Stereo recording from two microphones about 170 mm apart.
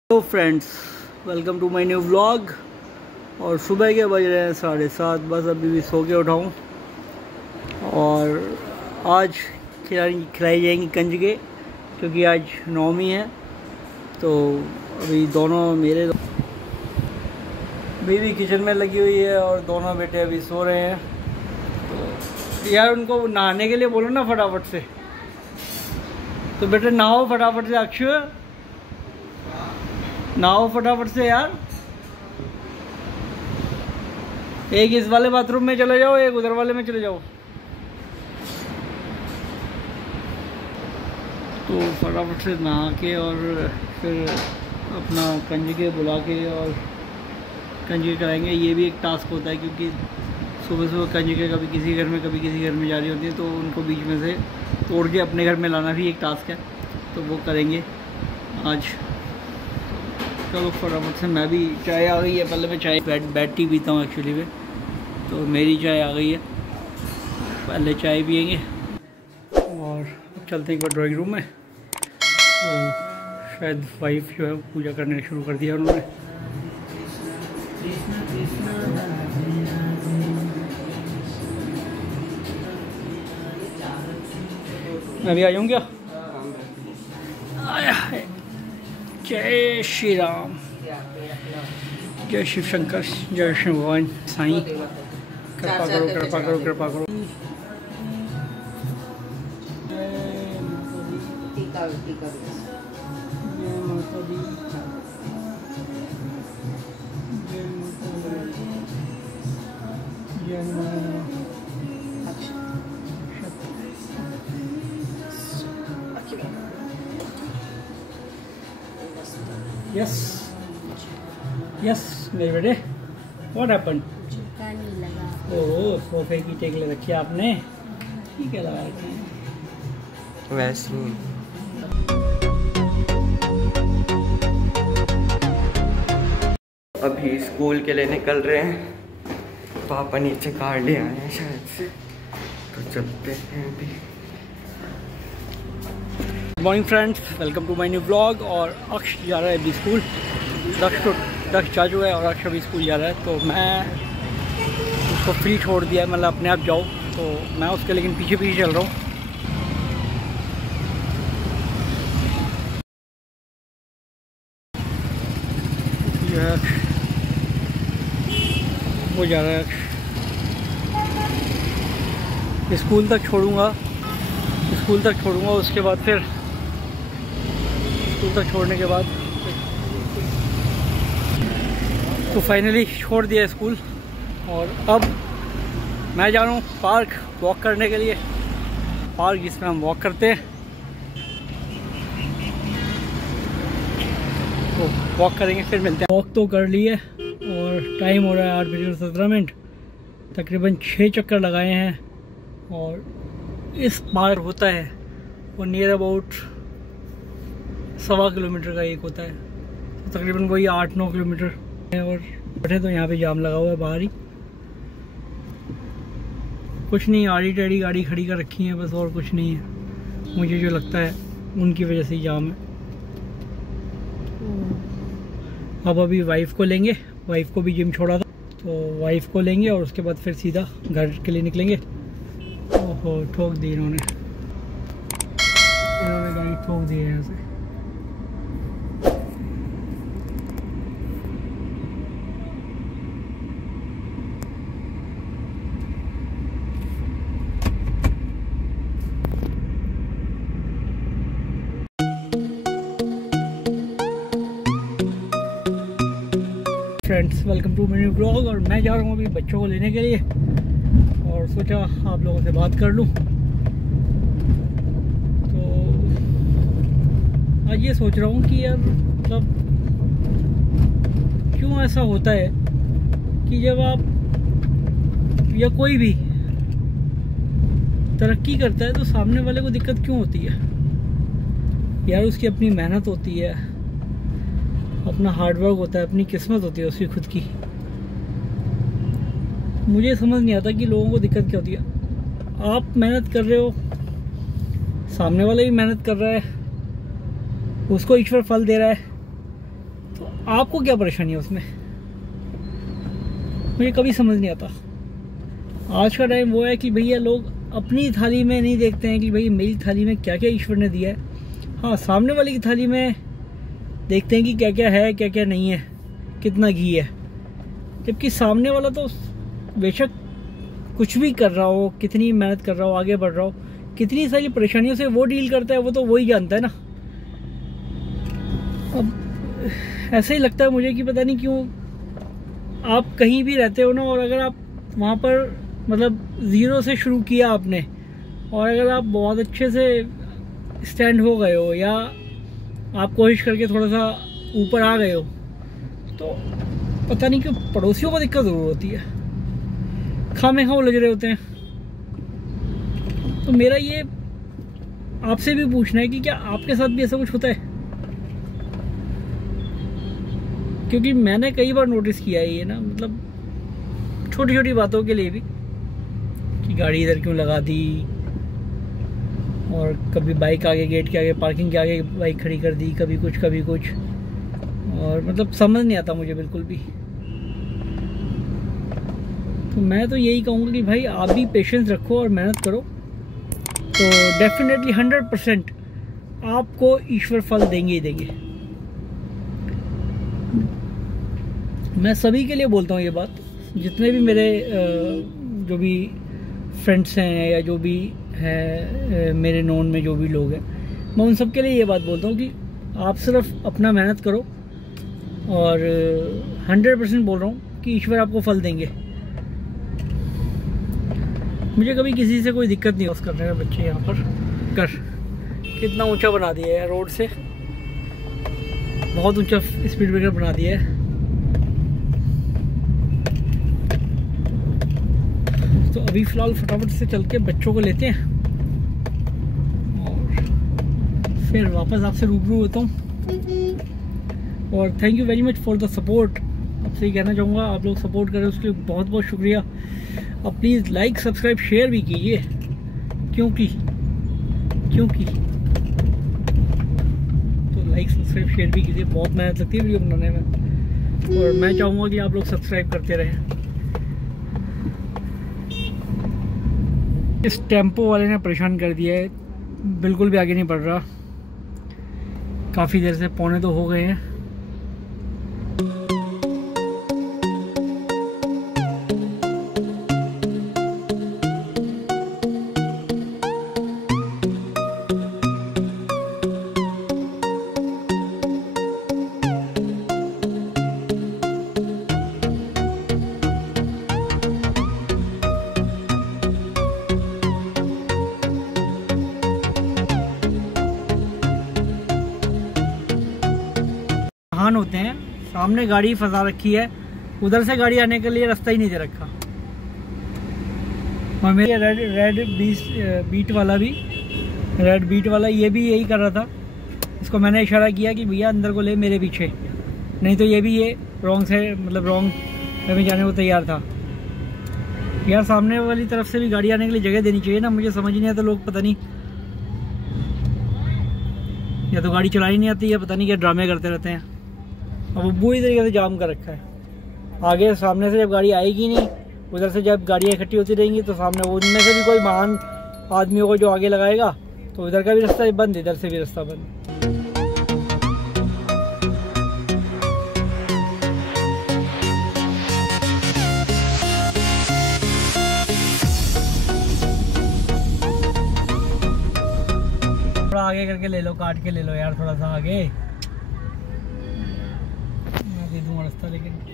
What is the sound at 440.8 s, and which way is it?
Speech, centre (ahead or behind).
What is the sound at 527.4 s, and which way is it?
Speech, 30° left (ahead or behind).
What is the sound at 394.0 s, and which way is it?
Speech, 5° right (ahead or behind).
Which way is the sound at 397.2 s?
55° left (ahead or behind).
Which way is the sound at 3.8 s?
10° right (ahead or behind).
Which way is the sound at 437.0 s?
5° right (ahead or behind).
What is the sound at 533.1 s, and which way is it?
Speech, 30° left (ahead or behind).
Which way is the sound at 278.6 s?
5° right (ahead or behind).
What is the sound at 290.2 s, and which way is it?
Speech, 45° left (ahead or behind).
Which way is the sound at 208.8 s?
30° right (ahead or behind).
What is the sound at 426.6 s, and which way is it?
Speech, centre (ahead or behind).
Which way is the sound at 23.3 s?
5° right (ahead or behind).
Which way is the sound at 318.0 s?
5° left (ahead or behind).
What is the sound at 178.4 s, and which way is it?
Speech, 15° right (ahead or behind).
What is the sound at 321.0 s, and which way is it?
Speech, 40° left (ahead or behind).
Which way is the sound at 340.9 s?
Centre (ahead or behind).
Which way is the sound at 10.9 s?
5° right (ahead or behind).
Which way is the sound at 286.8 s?
35° left (ahead or behind).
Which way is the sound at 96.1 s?
5° left (ahead or behind).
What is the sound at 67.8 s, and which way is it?
Speech, centre (ahead or behind).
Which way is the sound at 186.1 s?
5° left (ahead or behind).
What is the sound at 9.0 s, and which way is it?
Speech, 15° right (ahead or behind).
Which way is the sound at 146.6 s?
5° right (ahead or behind).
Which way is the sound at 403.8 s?
5° right (ahead or behind).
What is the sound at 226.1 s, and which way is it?
Speech, centre (ahead or behind).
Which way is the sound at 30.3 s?
5° right (ahead or behind).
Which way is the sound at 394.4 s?
5° right (ahead or behind).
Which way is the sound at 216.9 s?
5° left (ahead or behind).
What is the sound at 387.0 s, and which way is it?
Speech, centre (ahead or behind).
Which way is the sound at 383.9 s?
Centre (ahead or behind).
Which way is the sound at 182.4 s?
5° left (ahead or behind).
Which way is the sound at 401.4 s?
50° left (ahead or behind).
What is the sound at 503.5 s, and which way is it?
Speech, 5° right (ahead or behind).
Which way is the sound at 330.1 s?
Centre (ahead or behind).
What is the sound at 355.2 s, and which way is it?
Speech, centre (ahead or behind).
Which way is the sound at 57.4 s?
5° right (ahead or behind).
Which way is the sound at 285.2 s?
30° left (ahead or behind).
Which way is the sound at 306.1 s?
5° left (ahead or behind).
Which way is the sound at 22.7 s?
5° right (ahead or behind).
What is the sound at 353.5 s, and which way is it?
Speech, 5° right (ahead or behind).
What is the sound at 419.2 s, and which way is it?
Speech, 5° right (ahead or behind).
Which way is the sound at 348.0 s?
Centre (ahead or behind).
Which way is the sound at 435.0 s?
Centre (ahead or behind).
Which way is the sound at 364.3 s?
5° right (ahead or behind).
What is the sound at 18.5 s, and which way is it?
Speech, 15° right (ahead or behind).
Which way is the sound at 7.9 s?
10° right (ahead or behind).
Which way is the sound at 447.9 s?
5° right (ahead or behind).